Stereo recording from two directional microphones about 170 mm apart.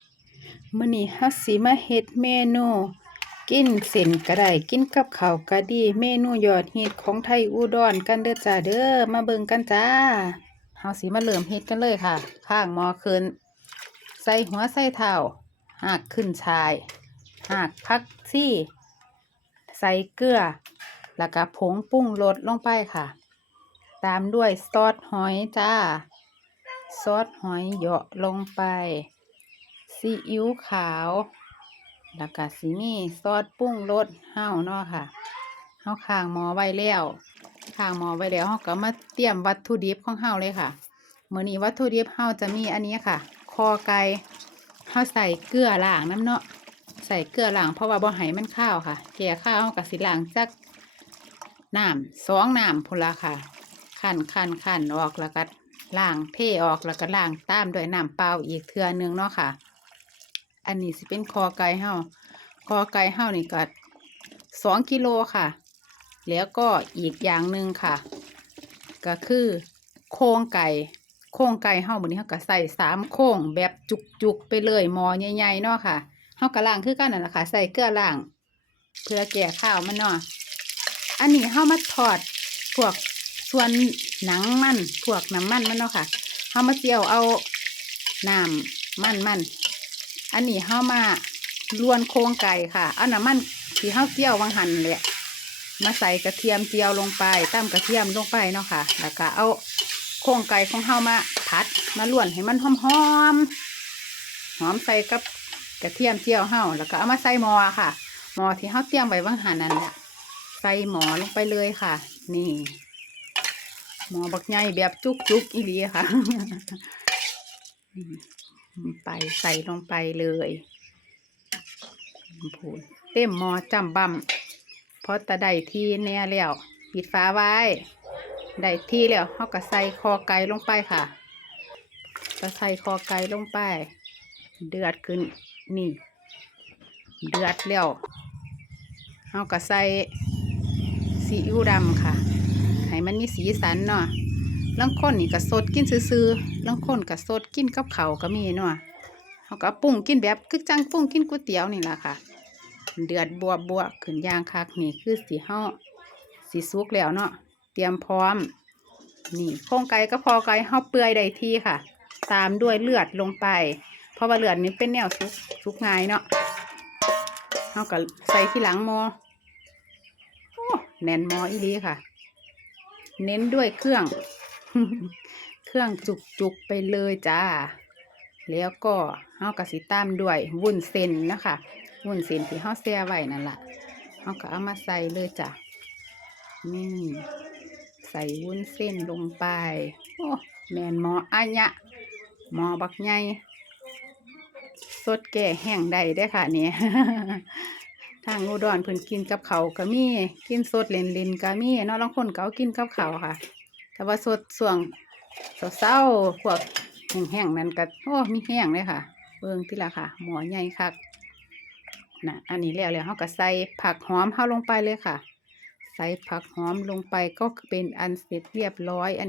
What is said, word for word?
มื้อนี้เฮาสิมาเฮ็ดเมนูกินเส้นก็ได้กินกับข้าวก็ดีเมนูยอดฮิตของไทยอุดรกันเด้อจ้าเด้อมาเบิ่งกันจ้าเฮาสิมาเริ่มเฮ็ดกันเลยค่ะข้างหม้อขึ้นใส่หัวใส่เท้าหากขึ้นชายหากผักชีใส่เกลือแล้วก็ผงปรุงรสลงไปค่ะตามด้วยซอสหอยจ้าซอสหอยเหยาะลงไปซีอิ๊วขาวแล้วก็สิมีซอสปรุงรสเฮาเนาะค่ะเฮาข้างหม้อไว้แล้วข้างหม้อไว้แล้วเฮาก็มาเตรียมวัตถุดิบของเฮาเลยค่ะมื้อนี้วัตถุดิบเฮาจะมีอันนี้ค่ะคอไก่เฮาใส่เกลือล้างน้ำเนาะใส่เกลือล้างเพราะว่าบ่ให้มันข้าวค่ะแก่ข้าวเฮาก็สิล้างจักน้ำสองน้ำพุ่นละค่ะคั่นคั่นคั่นออกแล้วก็ล้างเทออกแล้วก็ล้างตามด้วยน้ำเปล่าอีกเทื่อนึงเนาะค่ะอันนี้สิเป็นคอไก่เฮาคอไก่เฮานี่ก็สองกิโลค่ะแล้วก็อีกอย่างหนึ่งค่ะก็คือโครงไก่โครงไก่เฮามื้อนี้เฮาก็ใส่สามโครงแบบจุกๆไปเลยหม้อใหญ่ๆเนาะค่ะเฮาก็ล้างคือกันนั่นแหละค่ะใส่เกลือล้างเพื่อแก่ข้าวมันเนาะอันนี้เฮามาทอดพวกส่วนหนังมันพวกน้ำมันมันเนาะค่ะเฮามาเจียวเอาน้ำมันมันอันนี้เฮามาลวนโครงไก่ค่ะเอาน้ำมันที่เฮาเจียววางหั่นแหละมาใส่กระเทียมเจียวลงไปตำกระเทียมลงไปเนาะค่ะแล้วก็เอาโครงไก่ของเฮามาผัดมาลวนให้มันหอมหอมหอมใส่กับกระเทียมเจียวเฮาแล้วก็เอามาใส่หม้อค่ะหม้อที่เฮาเตรียมไว้วางหั่นนั่นแหละใส่หม้อลงไปเลยค่ะนี่หม้อบักใหญ่แบบจุกๆอีหลีค่ะไปใส่ลงไปเลยพูนเต็มหม้อจำบ่ำเพราะตะได้ที่แน่แล้วปิดฝาไว้ได้ที่แล้วเขาก็ใส่คอไก่ลงไปค่ะก็ใส่คอไก่ลงไปเดือดขึ้นนี่เดือดแล้วเขาก็ใส่ซีอิ๊วดำค่ะให้มันมีสีสันเนาะลังคนนี่ก็สดกินซื่อๆลังคนก็สดกินกับข้าวก็มีเนาะเขาก็ปรุงกินแบบคือจังปรุงกินก๋วยเตี๋ยวนี่แหละค่ะเดือดบัวบัวขึ้นย่างคักนี่คือสีเฮาสีสุกแล้วเนาะเตรียมพร้อมนี่โครงไก่ก็พอไก่เฮาเปื่อยได้ที่ค่ะตามด้วยเลือดลงไปเพราะว่าเลือดนี้เป็นแนวสุกสุกง่ายเนาะเฮาก็ใส่ที่หลังหม้อโอ้แน่นหม้ออีหลีค่ะเน้นด้วยเครื่องเครื่องจุกๆไปเลยจ้าแล้วก็เฮาก็สิตามด้วยวุ้นเส้นนะคะวุ้นเส้นที่เฮาแช่ไว้นั่นแหละเฮาก็เอามาใส่เลยจ้ะนี่ใส่วุ้นเส้นลงไปโอ้แม่นหม้ออันยะหม้อบักใหญ่สดแก่แห้งได้ได้ค่ะเนี่ยทางอุดรเพิ่นกินกับข้าวก็มีกินสดเล่นๆก็มีเนาะบางคนก็เอากินกับข้าวค่ะแต่ว่าสดส่วงเศร้าๆพวกแห้งๆนั่นก็โอ้มีแห้งเลยค่ะเบิ่งที่ละค่ะหม้อใหญ่คักน่ะอันนี้แล้วแล้วเฮาก็ใส่ผักหอมเฮาลงไปเลยค่ะใส่ผักหอมลงไปก็เป็นอันเสร็จเรียบร้อยอัน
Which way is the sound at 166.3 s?
20° right (ahead or behind).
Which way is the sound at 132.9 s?
20° left (ahead or behind).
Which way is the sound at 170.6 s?
15° left (ahead or behind).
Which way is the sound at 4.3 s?
20° left (ahead or behind).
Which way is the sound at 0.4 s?
20° left (ahead or behind).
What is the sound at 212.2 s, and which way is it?
Speech, 20° left (ahead or behind).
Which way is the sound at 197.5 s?
20° left (ahead or behind).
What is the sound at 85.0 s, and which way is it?
Speech, 25° left (ahead or behind).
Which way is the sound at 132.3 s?
35° left (ahead or behind).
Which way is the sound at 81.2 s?
20° left (ahead or behind).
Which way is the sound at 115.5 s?
15° left (ahead or behind).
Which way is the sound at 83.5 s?
20° left (ahead or behind).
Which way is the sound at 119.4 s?
15° left (ahead or behind).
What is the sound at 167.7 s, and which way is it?
Dishes, 20° left (ahead or behind).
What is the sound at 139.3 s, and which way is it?
Speech, 15° left (ahead or behind).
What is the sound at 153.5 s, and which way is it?
Speech, 20° left (ahead or behind).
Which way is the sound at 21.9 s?
15° left (ahead or behind).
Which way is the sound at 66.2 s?
25° left (ahead or behind).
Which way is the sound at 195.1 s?
15° left (ahead or behind).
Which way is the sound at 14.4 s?
15° left (ahead or behind).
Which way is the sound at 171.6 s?
15° left (ahead or behind).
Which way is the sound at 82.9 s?
Centre (ahead or behind).